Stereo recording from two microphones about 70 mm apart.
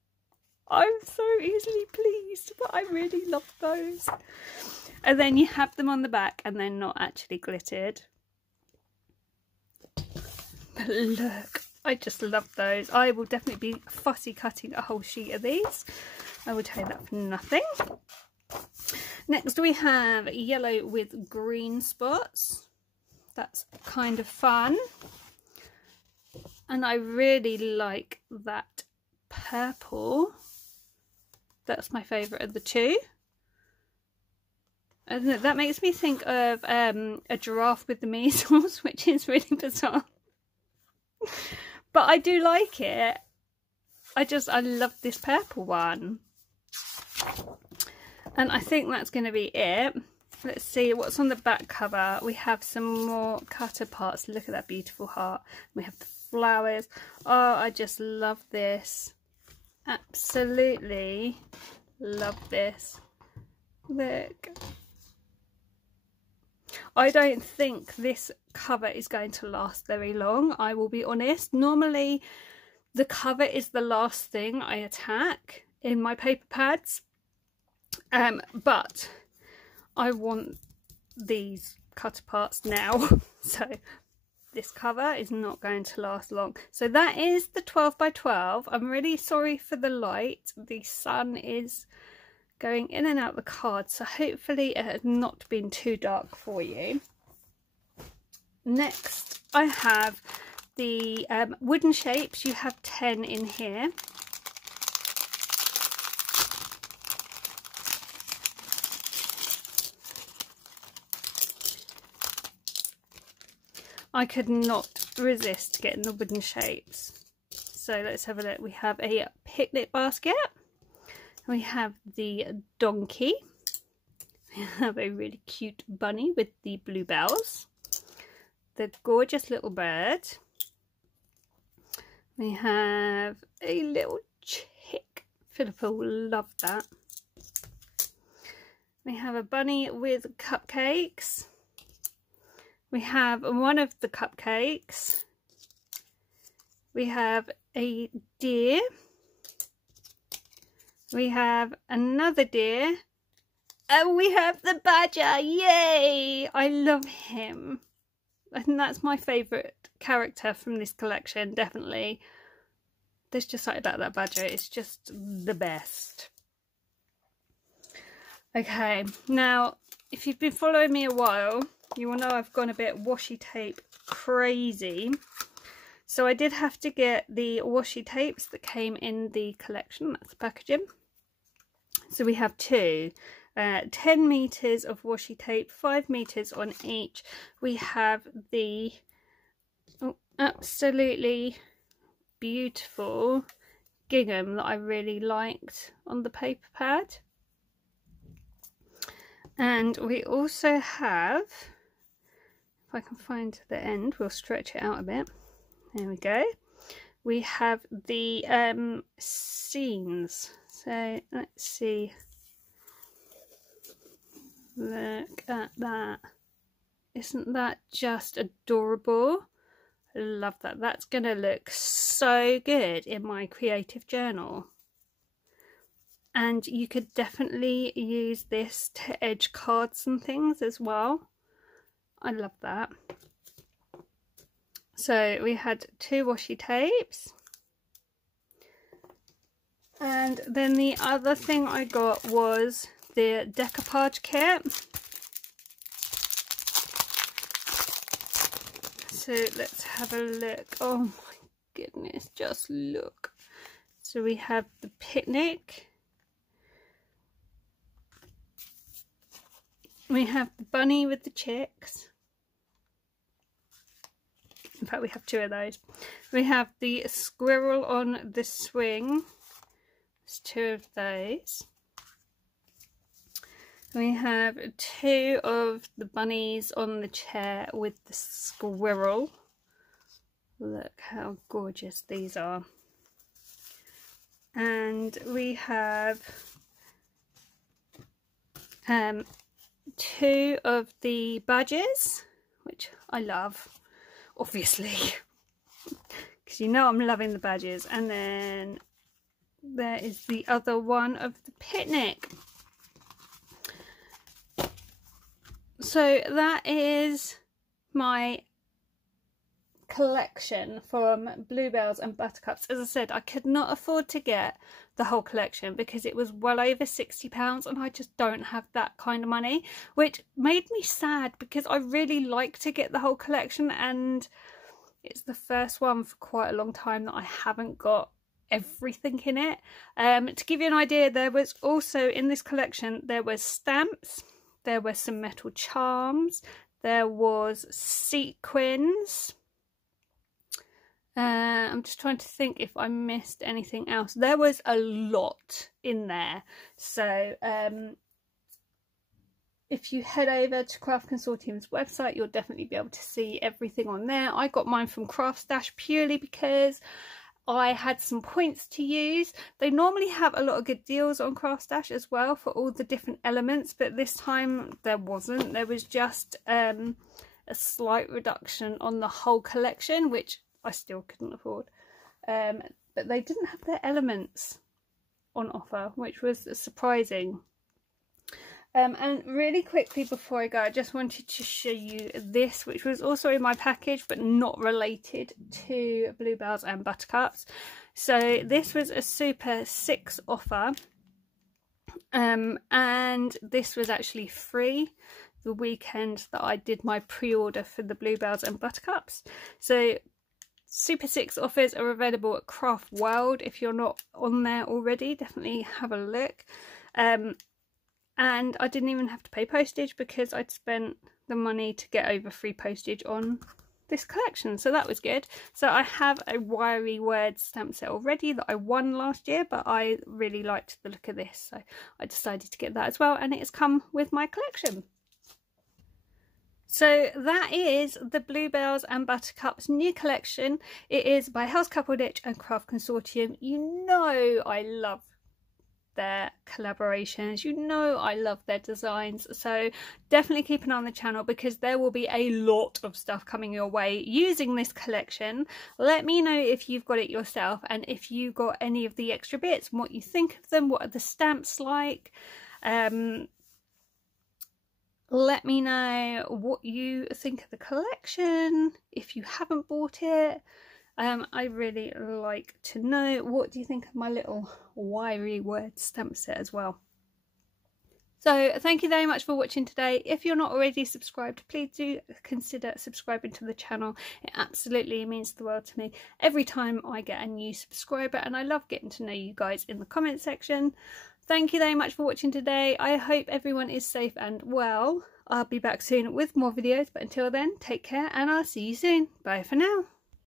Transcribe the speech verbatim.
I'm so easily pleased, but I really love those. And then you have them on the back and they're not actually glittered. But look, I just love those. I will definitely be fussy cutting a whole sheet of these. I will tell you that for nothing. Next we have yellow with green spots. That's kind of fun. And I really like that purple. That's my favourite of the two. And that makes me think of um, a giraffe with the measles, which is really bizarre. But I do like it. I just, I love this purple one. And I think that's going to be it. Let's see what's on the back cover. We have some more cutter parts. Look at that beautiful heart. We have the flowers. Oh, I just love this. Absolutely love this. Look. I don't think this cover is going to last very long, I will be honest. Normally the cover is the last thing I attack in my paper pads, um, but I want these cutter parts now, so this cover is not going to last long. So that is the twelve by twelve. I'm really sorry for the light. The sun is going in and out the card, so hopefully it has not been too dark for you. Next I have the um, wooden shapes. You have ten in here. I could not resist getting the wooden shapes. So let's have a look. We have a picnic basket. We have the donkey. We have a really cute bunny with the bluebells. The gorgeous little bird. We have a little chick. Philippa will love that. We have a bunny with cupcakes. We have one of the cupcakes. We have a deer. We have another deer. And we have the badger. Yay! I love him. I think that's my favourite character from this collection, definitely. There's just something about that badger. It's just the best. Okay, now, if you've been following me a while, you will know I've gone a bit washi tape crazy. So I did have to get the washi tapes that came in the collection. That's the packaging. So we have two. Uh, ten meters of washi tape, five meters on each. We have the oh, absolutely beautiful gingham that I really liked on the paper pad. And we also have, if I can find the end, we'll stretch it out a bit. There we go. We have the um, scenes. So let's see. Look at that. Isn't that just adorable? I love that. That's going to look so good in my creative journal. And you could definitely use this to edge cards and things as well. I love that. So we had two washi tapes. And then the other thing I got was the decoupage kit. So let's have a look. Oh my goodness, just look. So we have the picnic. We have the bunny with the chicks. In fact, we have two of those. We have the squirrel on the swing. There's two of those. We have two of the bunnies on the chair with the squirrel. Look how gorgeous these are. And we have um, two of the badgers, which I love, obviously, because you know I'm loving the badgers. And then there is the other one of the picnic. So that is my collection from Bluebells and Buttercups. As I said, I could not afford to get the whole collection because it was well over sixty pounds and I just don't have that kind of money, which made me sad because I really like to get the whole collection, and it's the first one for quite a long time that I haven't got everything in it. Um, to give you an idea, there was also in this collection, there was stamps, there were some metal charms, there was sequins. Uh, I'm just trying to think if I missed anything else. There was a lot in there. So um, if you head over to Craft Consortium's website, you'll definitely be able to see everything on there. I got mine from Craftstash purely because I had some points to use. They normally have a lot of good deals on Craftstash as well for all the different elements, but this time there wasn't. There was just um, a slight reduction on the whole collection, which I still couldn't afford. Um, but they didn't have their elements on offer, which was surprising. Um, and really quickly before I go, I just wanted to show you this, which was also in my package but not related to Bluebells and Buttercups. So this was a Super six offer, um, and this was actually free the weekend that I did my pre-order for the Bluebells and Buttercups. So Super six offers are available at Craft World. If you're not on there already, definitely have a look. Um, and I didn't even have to pay postage because I'd spent the money to get over free postage on this collection, so that was good. So I have a Wiry Words stamp set already that I won last year, but I really liked the look of this, so I decided to get that as well, and it has come with my collection. So that is the Bluebells and Buttercups new collection. It is by Hell's Couple-Ditch and Craft Consortium. You know I love their collaborations, you know I love their designs, so definitely keep an eye on the channel because there will be a lot of stuff coming your way using this collection. Let me know if you've got it yourself and if you got any of the extra bits and what you think of them. What are the stamps like? Um, let me know what you think of the collection if you haven't bought it. Um, I really like to know. What do you think of my little Wiry Words stamp set as well? So thank you very much for watching today. If you're not already subscribed, please do consider subscribing to the channel. It absolutely means the world to me every time I get a new subscriber, and I love getting to know you guys in the comment section. Thank you very much for watching today. I hope everyone is safe and well. I'll be back soon with more videos, but until then, take care and I'll see you soon. Bye for now.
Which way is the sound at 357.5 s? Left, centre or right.
Centre.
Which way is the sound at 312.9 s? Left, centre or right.
Centre.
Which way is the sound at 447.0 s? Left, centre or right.
Centre.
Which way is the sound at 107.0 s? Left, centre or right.
Left.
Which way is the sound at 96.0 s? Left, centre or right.
Right.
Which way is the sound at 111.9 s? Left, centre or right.
Left.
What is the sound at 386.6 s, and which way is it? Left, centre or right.
Speech, centre.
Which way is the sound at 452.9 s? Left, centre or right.
Left.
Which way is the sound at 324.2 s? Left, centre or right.
Left.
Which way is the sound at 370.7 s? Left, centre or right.
Left.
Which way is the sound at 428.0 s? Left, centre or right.
Left.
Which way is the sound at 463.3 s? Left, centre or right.
Right.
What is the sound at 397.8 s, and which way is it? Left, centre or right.
Speech, left.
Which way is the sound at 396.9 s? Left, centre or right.
Centre.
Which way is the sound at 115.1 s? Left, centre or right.
Left.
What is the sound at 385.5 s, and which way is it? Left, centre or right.
Speech, right.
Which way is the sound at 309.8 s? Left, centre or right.
Right.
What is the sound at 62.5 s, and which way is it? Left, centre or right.
Speech, left.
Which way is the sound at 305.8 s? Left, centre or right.
Centre.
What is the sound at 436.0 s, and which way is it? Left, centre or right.
Speech, centre.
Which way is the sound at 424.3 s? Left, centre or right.
Centre.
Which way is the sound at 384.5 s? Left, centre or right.
Centre.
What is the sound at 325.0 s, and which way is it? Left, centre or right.
Speech, left.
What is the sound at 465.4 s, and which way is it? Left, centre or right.
Speech, left.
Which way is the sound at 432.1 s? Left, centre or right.
Left.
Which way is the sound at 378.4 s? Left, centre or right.
Right.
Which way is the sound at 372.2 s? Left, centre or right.
Right.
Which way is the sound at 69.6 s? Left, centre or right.
Left.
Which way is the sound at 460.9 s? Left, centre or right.
Centre.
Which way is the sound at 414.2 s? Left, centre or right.
Centre.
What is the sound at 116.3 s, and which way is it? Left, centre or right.
Speech, left.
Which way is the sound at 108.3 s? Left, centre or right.
Centre.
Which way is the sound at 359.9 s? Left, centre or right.
Left.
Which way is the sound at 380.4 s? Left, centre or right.
Centre.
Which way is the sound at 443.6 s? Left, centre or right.
Centre.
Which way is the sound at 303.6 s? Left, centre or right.
Right.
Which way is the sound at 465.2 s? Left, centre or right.
Centre.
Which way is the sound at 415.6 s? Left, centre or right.
Left.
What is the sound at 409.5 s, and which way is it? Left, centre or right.
Speech, centre.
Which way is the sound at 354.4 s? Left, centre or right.
Centre.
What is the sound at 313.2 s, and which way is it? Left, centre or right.
Speech, left.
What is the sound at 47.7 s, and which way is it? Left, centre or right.
Speech, centre.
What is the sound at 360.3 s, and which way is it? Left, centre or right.
A woman's voice, left.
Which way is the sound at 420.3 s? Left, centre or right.
Left.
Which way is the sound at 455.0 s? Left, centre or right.
Centre.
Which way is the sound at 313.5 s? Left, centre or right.
Left.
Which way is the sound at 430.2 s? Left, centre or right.
Centre.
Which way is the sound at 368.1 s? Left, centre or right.
Left.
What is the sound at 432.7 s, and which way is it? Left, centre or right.
Speech, left.